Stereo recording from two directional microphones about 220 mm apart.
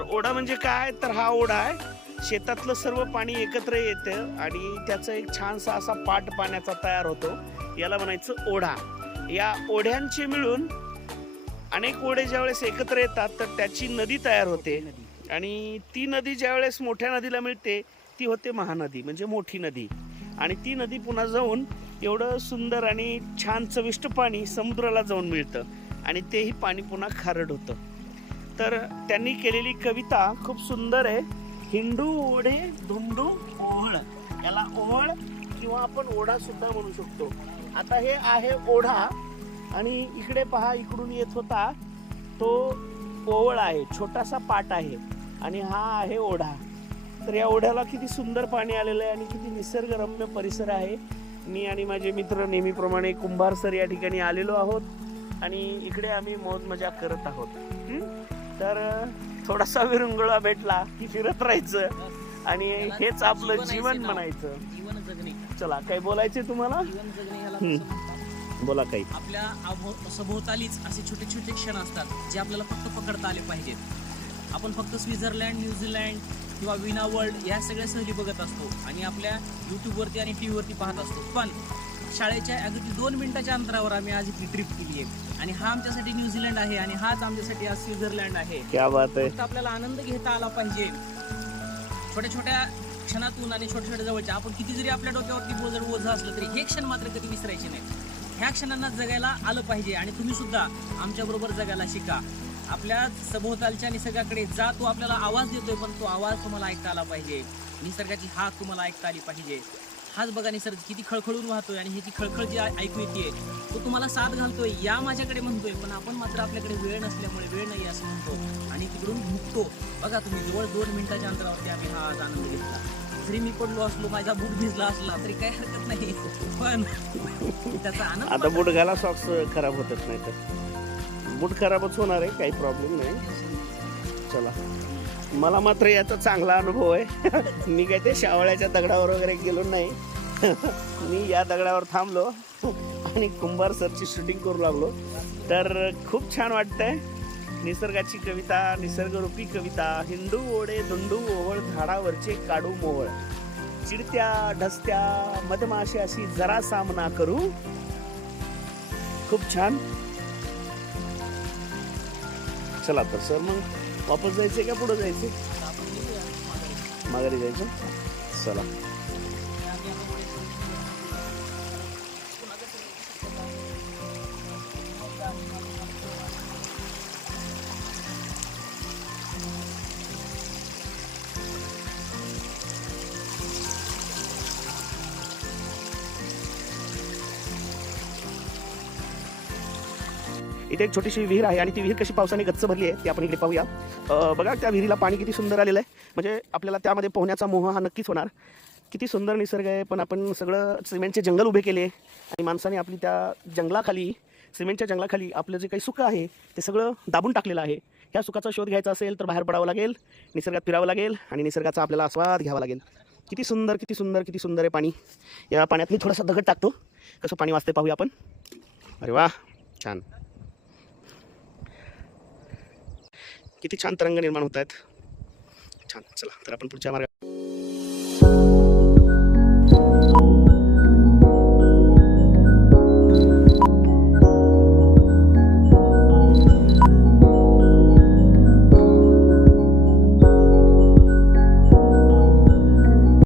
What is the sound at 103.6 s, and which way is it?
Speech, 10° right (ahead or behind).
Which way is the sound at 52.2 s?
20° right (ahead or behind).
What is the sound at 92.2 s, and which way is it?
Speech, 10° right (ahead or behind).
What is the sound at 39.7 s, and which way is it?
Speech, 15° right (ahead or behind).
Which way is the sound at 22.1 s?
15° right (ahead or behind).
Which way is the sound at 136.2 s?
15° right (ahead or behind).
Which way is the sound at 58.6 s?
15° right (ahead or behind).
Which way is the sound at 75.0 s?
10° right (ahead or behind).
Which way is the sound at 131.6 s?
10° right (ahead or behind).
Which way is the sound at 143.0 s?
20° right (ahead or behind).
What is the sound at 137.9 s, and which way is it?
Speech, 25° right (ahead or behind).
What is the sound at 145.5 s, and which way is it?
Speech, 5° right (ahead or behind).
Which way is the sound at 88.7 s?
20° right (ahead or behind).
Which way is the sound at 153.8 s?
10° right (ahead or behind).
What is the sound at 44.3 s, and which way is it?
Speech, 10° right (ahead or behind).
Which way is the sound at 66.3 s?
15° right (ahead or behind).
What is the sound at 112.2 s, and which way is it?
Speech, 5° right (ahead or behind).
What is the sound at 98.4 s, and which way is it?
Speech, 10° right (ahead or behind).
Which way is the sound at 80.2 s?
5° right (ahead or behind).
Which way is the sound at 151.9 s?
5° right (ahead or behind).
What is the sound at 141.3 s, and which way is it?
Speech, 5° right (ahead or behind).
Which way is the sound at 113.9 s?
5° right (ahead or behind).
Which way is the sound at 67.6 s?
30° right (ahead or behind).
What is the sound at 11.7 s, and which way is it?
Speech, centre (ahead or behind).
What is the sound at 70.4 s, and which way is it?
Speech, 10° right (ahead or behind).